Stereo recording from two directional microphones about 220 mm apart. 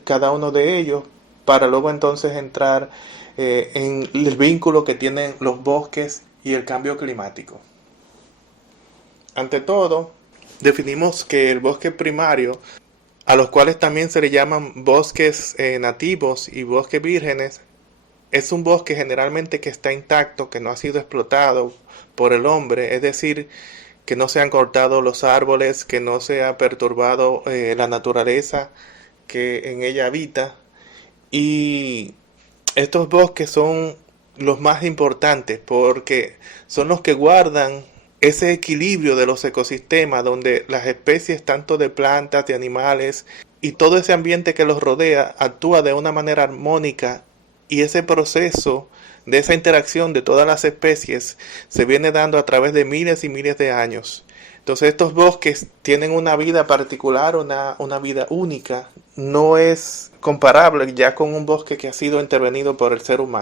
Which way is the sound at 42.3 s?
40° right (ahead or behind).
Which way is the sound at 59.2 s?
15° right (ahead or behind).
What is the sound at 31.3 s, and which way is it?
Speech, 25° right (ahead or behind).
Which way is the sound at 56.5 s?
20° right (ahead or behind).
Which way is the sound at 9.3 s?
25° right (ahead or behind).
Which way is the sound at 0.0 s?
25° right (ahead or behind).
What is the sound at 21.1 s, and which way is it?
Speech, 45° right (ahead or behind).